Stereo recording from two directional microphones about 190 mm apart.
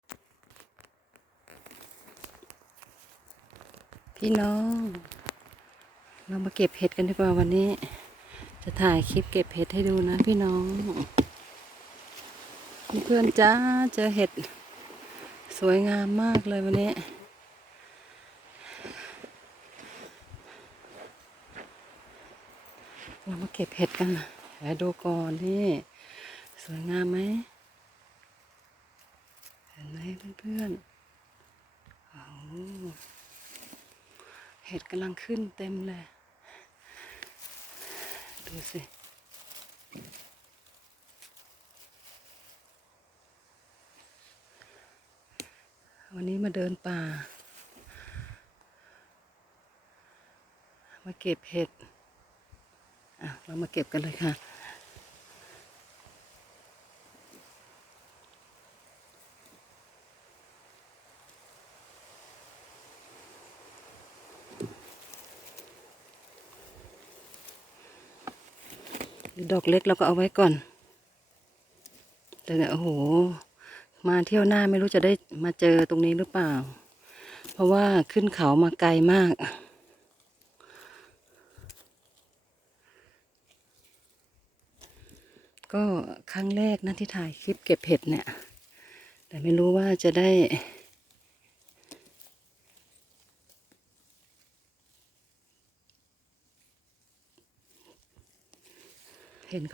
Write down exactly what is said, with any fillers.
พี่น้องเรามาเก็บเห็ดกันดีกว่าวันนี้จะถ่ายคลิปเก็บเห็ดให้ดูนะพี่น้องเพื่อนจ้าเจอเห็ดสวยงามมากเลยวันนี้เรามาเก็บเห็ดกันเดี๋ยวดูก่อนนี่สวยงามไหมเห็นไหมเพื่อนๆโอ้เห็ดกำลังขึ้นเต็มเลยดูสิวันนี้มาเดินป่ามาเก็บเห็ดอ่ะเรามาเก็บกันเลยค่ะดอกเล็กเราก็เอาไว้ก่อนแต่เนี่ยโอ้โหมาเที่ยวหน้าไม่รู้จะได้มาเจอตรงนี้หรือเปล่าเพราะว่าขึ้นเขามาไกลมากก็ครั้งแรกนะที่ถ่ายคลิปเก็บเห็ดเนี่ยแต่ไม่รู้ว่าจะได้เห็น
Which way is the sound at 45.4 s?
50° right (ahead or behind).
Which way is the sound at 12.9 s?
25° right (ahead or behind).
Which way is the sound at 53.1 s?
10° left (ahead or behind).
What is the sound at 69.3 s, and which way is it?
Speech, 15° left (ahead or behind).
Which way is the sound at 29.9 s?
Centre (ahead or behind).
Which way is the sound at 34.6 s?
5° left (ahead or behind).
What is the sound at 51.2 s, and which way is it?
Speech, 10° left (ahead or behind).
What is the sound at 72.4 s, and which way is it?
Speech, 5° left (ahead or behind).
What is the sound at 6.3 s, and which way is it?
Speech, 5° left (ahead or behind).